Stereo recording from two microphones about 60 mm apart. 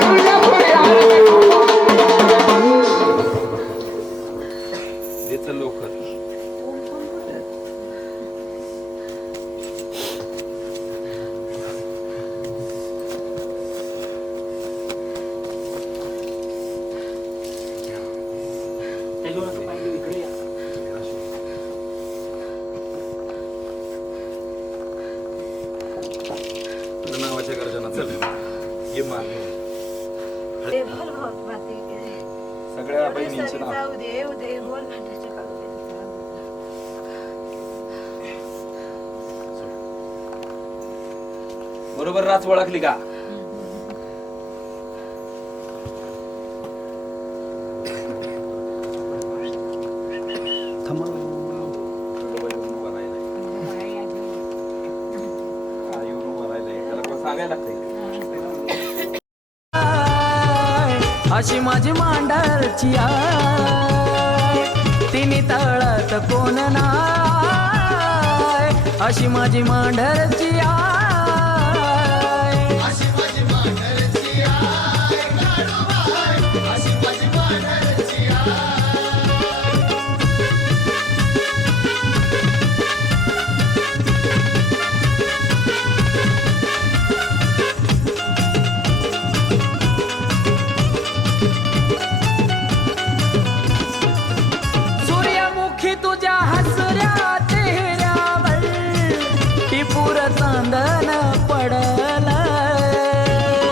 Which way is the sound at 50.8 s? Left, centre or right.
Centre.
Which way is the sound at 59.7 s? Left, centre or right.
Centre.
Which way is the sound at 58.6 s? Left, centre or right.
Right.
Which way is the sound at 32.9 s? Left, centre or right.
Centre.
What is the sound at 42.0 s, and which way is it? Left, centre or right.
A man's voice, centre.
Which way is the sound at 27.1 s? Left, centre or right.
Centre.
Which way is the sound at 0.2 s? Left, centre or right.
Centre.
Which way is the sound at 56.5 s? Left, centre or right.
Centre.